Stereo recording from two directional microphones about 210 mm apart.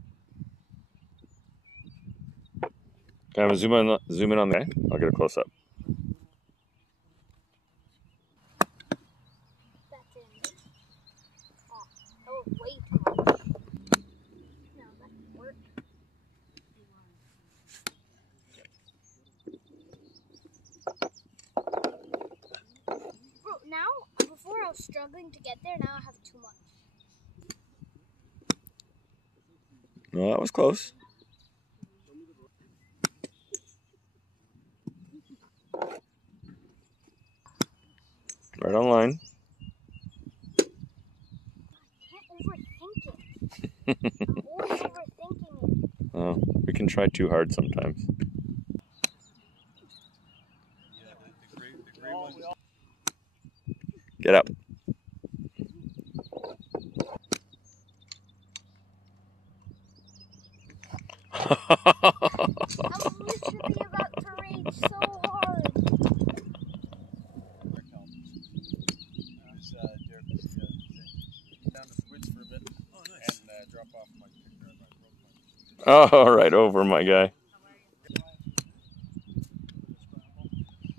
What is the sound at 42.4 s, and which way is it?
Speech, 25° right (ahead or behind).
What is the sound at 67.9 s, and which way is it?
Arrow, 50° right (ahead or behind).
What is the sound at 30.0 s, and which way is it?
Speech, centre (ahead or behind).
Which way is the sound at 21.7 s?
35° right (ahead or behind).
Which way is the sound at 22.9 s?
30° right (ahead or behind).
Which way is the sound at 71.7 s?
45° right (ahead or behind).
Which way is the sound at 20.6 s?
25° right (ahead or behind).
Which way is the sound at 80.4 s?
35° right (ahead or behind).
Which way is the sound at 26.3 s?
25° right (ahead or behind).